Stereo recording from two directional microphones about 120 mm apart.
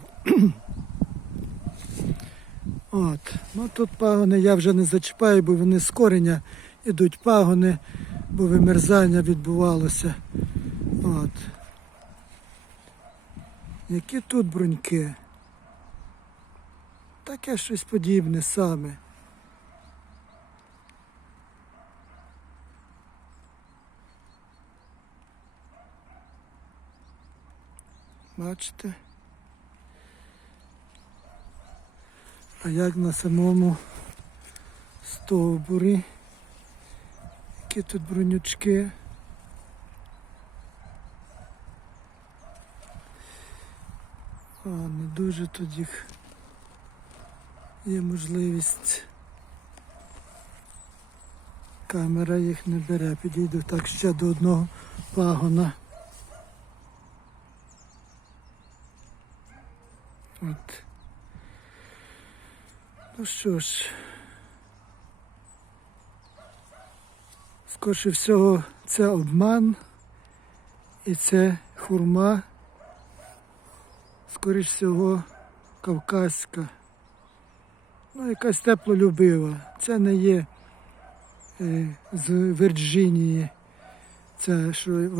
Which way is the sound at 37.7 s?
Centre (ahead or behind).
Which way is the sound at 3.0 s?
5° left (ahead or behind).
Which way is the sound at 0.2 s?
5° left (ahead or behind).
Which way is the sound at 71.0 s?
10° left (ahead or behind).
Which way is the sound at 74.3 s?
5° left (ahead or behind).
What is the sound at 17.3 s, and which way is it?
Speech, 5° left (ahead or behind).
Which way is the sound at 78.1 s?
10° left (ahead or behind).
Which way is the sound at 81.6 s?
Centre (ahead or behind).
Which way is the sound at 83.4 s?
10° left (ahead or behind).